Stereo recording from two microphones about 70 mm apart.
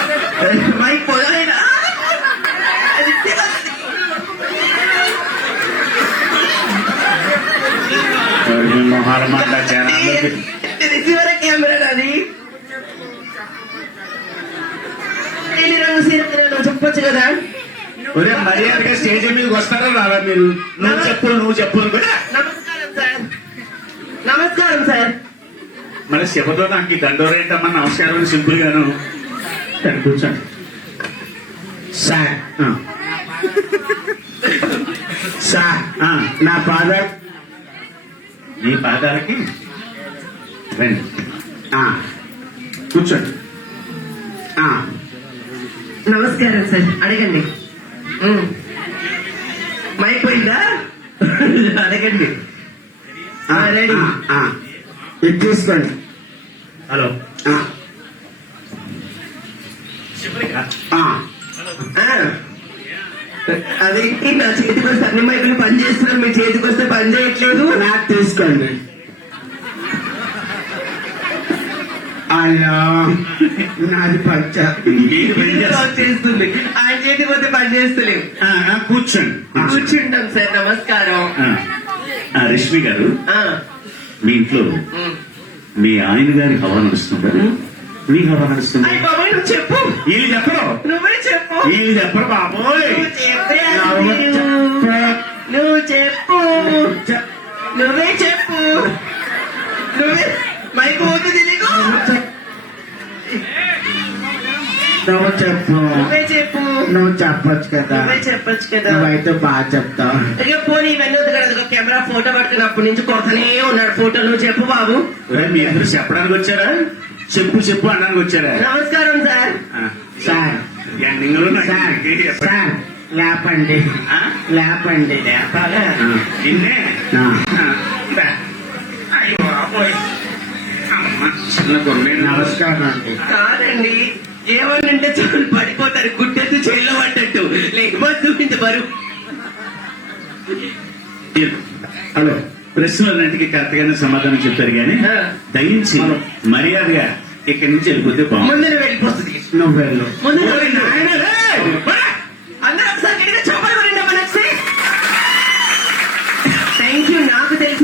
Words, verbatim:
mic போதா menghormat acara ini suara kamera tadi ini orang musir kita cepet కదా ఒరే మర్యాదగా స్టేజ్ మీదకి వస్తారా రారా మీరు నువ్వు చెప్పు నువ్వు చెప్పు నమస్కారం సార్ నమస్కారం సార్ మన శివతో నాకు దండోరేంటమ్మా నమస్కారం సింపుల్ గాను కూర్చోండి సార్ సార్ నా ఫాదర్ నీ పాదాలకి రండి కూర్చోండి నమస్కారం సార్ అడగండి మైపోయిందా అడగండి ఇది తీసుకోండి హలో అది నా చేతికి వస్తే అన్ని మైకులు పని చేస్తున్నాం మీ చేతికి వస్తే పని చేయట్లేదు నాకు తీసుకోండి అయ్యో నాది పని చేస్తుంది ఆయన చేతికి వస్తే పని చేస్తలేము కూర్చోండి కూర్చుంటాం సార్ నమస్కారం రష్మి గారు మీ ఇంట్లో మీ ఆయన గారి హవా నడుస్తుందా నీ హవా నడుస్తుంది చెప్పు వీళ్ళు చెప్పరు నువ్వే చెప్పు వీళ్ళు చెప్పరు బాబోయ్ నువ్వు చెప్పు నువ్వే చెప్పు నువ్వే మైకు పోతుంది నీకు నువ్వు చెప్పు నువ్వే చెప్పు నువ్వు చెప్పొచ్చు కదా నువ్వే చెప్పొచ్చు కదా నువ్వైతే బాగా చెప్తావు ఇక పోనీ ఇవన్నీ వద్దు కెమెరా ఫోటో పట్టుకున్నప్పటి నుంచి కొడతనే ఉన్నాడు ఫోటో నువ్వు చెప్పు బాబు మీ అందరూ చెప్పడానికి వచ్చారా చెప్పు చెప్పు అన్నానికి వచ్చారా నమస్కారం సార్ సార్ సార్ లేపండి లేపండి లేపాలా నిన్నే నమస్కారం అండి కాదండి ఏమనంటే చాలు పడిపోతారు గుడ్డెత్తు చెల్లో పడ్డట్టు లేకపోతే ఇంత బరువు హలో ప్రశ్నలన్నింటికి కరెక్ట్ గానే సమాధానం చెప్తారు కానీ దయించి మర్యాదగా ఇక్కడి నుంచి వెళ్ళిపోతే బాగుంది వెళ్ళిపోతుంది నువ్వు వెళ్ళు అందరూ ఒకసారి థ్యాంక్ యూ నాకు తెలిసి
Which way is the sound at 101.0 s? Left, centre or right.
Right.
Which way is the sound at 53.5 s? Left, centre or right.
Right.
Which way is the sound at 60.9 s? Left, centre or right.
Right.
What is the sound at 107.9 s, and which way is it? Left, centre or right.
Speech, right.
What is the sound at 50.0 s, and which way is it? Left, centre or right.
A man's voice, right.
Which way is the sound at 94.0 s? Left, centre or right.
Right.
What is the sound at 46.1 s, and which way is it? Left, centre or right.
A man's voice, right.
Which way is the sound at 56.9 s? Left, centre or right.
Right.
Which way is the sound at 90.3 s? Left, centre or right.
Right.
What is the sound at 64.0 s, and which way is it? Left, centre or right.
A man's voice, right.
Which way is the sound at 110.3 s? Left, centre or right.
Right.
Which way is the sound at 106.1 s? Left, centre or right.
Right.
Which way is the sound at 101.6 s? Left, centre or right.
Right.